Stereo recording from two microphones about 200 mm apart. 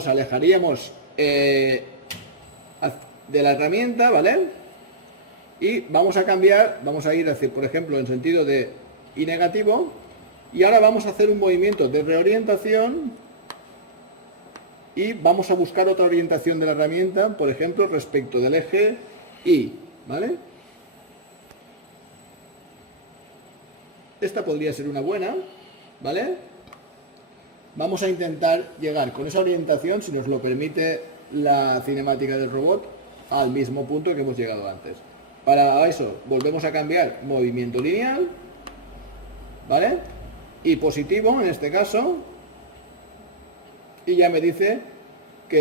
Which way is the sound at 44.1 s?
50° right (ahead or behind).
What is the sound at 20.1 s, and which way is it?
A man's voice, 55° right (ahead or behind).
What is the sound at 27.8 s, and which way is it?
A man's voice, 40° right (ahead or behind).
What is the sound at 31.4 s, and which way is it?
Speech, 50° right (ahead or behind).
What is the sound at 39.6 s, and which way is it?
Speech, 45° right (ahead or behind).